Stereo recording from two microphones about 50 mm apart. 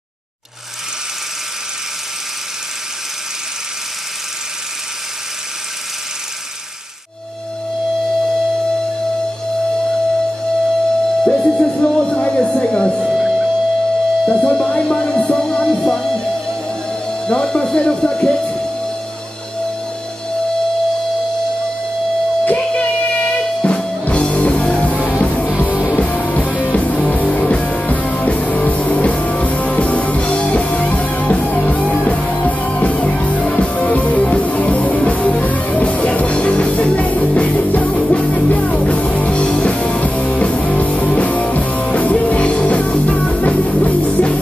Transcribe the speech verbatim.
Das ist das Los eines Sängers. Da soll man einmal einen Song anfangen. Na und mal schnell auf der Kette.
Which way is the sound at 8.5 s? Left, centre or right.
Centre.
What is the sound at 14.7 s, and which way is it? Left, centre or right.
Music, centre.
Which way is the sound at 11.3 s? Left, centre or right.
Centre.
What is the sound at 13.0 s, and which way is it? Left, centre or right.
Music, centre.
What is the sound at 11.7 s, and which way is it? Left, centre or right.
Music, centre.